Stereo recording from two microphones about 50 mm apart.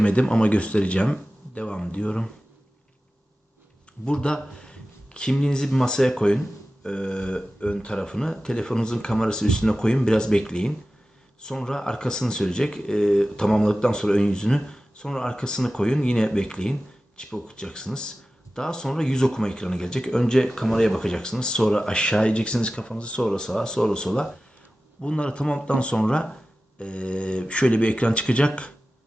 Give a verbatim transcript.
ama göstereceğim. Devam diyorum. Burada kimliğinizi bir masaya koyun. Ee, ön tarafını. Telefonunuzun kamerası üstüne koyun. Biraz bekleyin. Sonra arkasını söyleyecek. Ee, tamamladıktan sonra ön yüzünü. Sonra arkasını koyun. Yine bekleyin. Çip okutacaksınız. Daha sonra yüz okuma ekranı gelecek. Önce kameraya bakacaksınız. Sonra aşağı ineceksiniz kafanızı. Sonra sağa, sonra sola. Bunları tamamladıktan sonra e, şöyle bir ekran çıkacak.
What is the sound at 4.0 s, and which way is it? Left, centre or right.
Speech, centre.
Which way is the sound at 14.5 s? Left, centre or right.
Centre.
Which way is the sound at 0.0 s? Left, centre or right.
Left.